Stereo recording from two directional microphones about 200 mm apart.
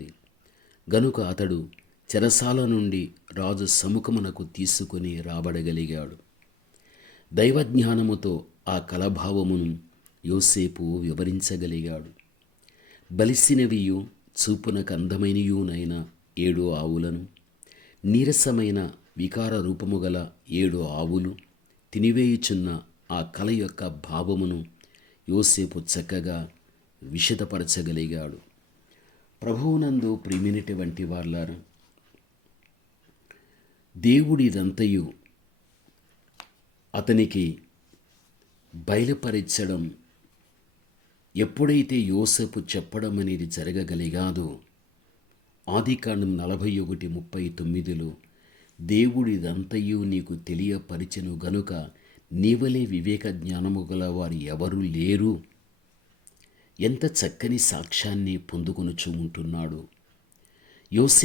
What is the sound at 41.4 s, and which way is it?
Speech, 45° left (ahead or behind).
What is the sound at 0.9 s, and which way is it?
Speech, 45° left (ahead or behind).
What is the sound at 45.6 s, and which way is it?
Speech, 45° left (ahead or behind).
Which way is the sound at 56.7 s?
45° left (ahead or behind).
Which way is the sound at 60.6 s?
45° left (ahead or behind).